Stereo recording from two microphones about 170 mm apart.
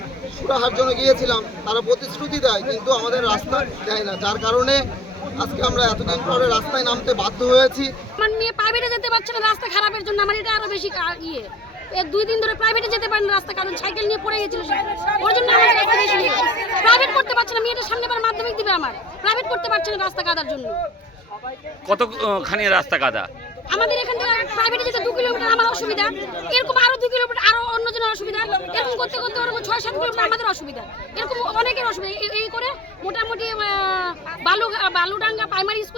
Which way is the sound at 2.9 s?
5° left (ahead or behind).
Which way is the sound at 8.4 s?
35° left (ahead or behind).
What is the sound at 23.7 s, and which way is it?
A woman's voice, 35° left (ahead or behind).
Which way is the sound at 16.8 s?
30° left (ahead or behind).